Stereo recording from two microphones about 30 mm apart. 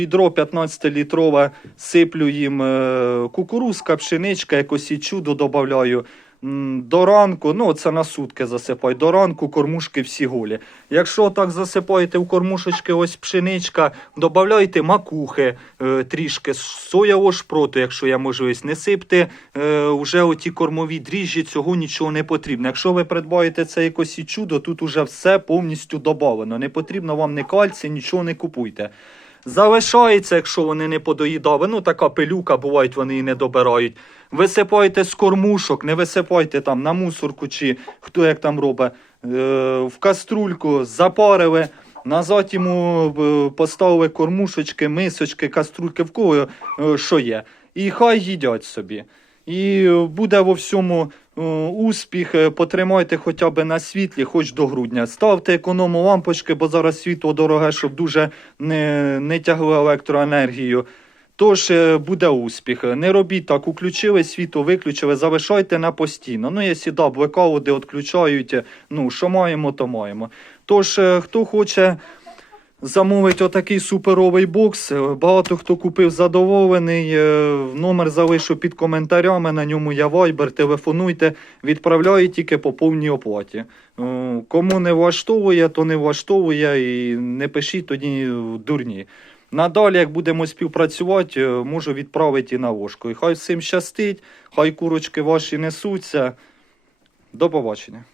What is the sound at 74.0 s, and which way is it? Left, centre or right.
Speech, centre.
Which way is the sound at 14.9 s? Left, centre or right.
Right.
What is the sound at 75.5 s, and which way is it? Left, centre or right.
Speech, left.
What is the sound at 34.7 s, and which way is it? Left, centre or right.
Speech, right.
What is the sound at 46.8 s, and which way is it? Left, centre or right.
Speech, left.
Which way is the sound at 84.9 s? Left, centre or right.
Left.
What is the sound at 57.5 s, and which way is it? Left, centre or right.
Speech, centre.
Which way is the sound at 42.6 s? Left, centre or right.
Centre.